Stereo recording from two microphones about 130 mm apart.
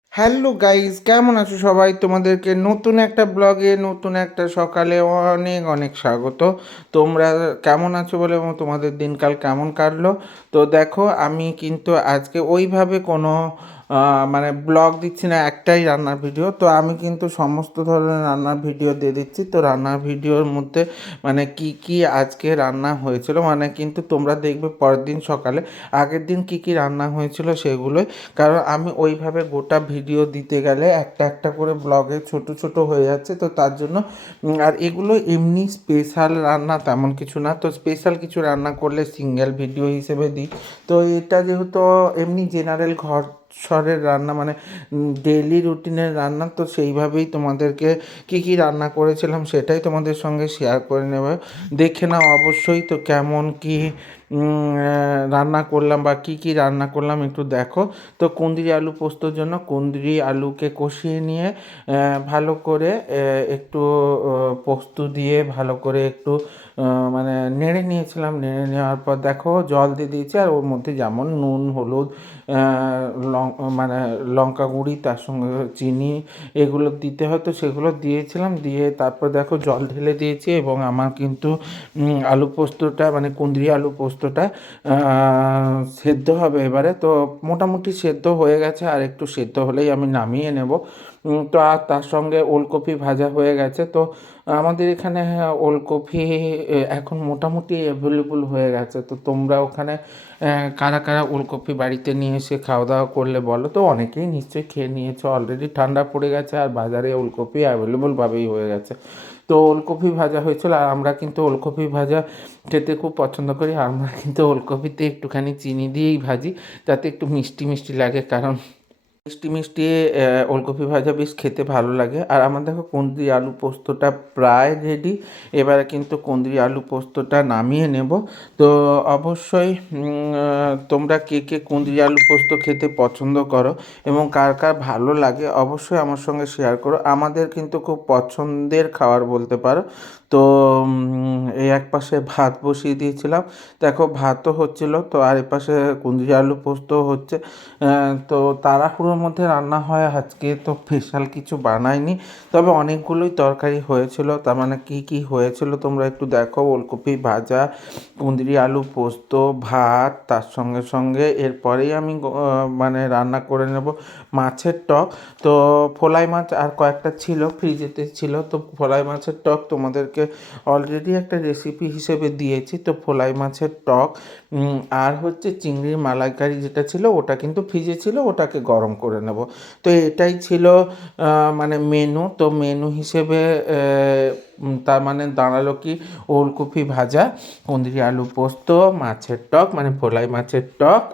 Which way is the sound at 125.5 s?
5° right (ahead or behind).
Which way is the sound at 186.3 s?
20° right (ahead or behind).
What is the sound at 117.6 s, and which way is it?
Speech, centre (ahead or behind).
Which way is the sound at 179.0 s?
10° right (ahead or behind).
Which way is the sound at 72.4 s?
15° right (ahead or behind).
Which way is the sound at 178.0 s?
20° right (ahead or behind).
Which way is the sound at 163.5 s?
5° right (ahead or behind).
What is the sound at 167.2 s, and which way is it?
Speech, 15° right (ahead or behind).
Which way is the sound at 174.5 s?
10° right (ahead or behind).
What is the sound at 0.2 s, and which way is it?
Speech, 25° left (ahead or behind).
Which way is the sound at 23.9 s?
20° right (ahead or behind).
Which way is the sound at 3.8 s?
5° right (ahead or behind).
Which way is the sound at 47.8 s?
5° left (ahead or behind).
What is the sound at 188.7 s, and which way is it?
Speech, centre (ahead or behind).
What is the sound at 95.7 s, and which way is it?
Speech, 15° right (ahead or behind).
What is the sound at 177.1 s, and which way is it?
Speech, 5° right (ahead or behind).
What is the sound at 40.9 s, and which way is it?
Speech, 30° right (ahead or behind).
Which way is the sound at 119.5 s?
Centre (ahead or behind).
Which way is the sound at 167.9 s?
Centre (ahead or behind).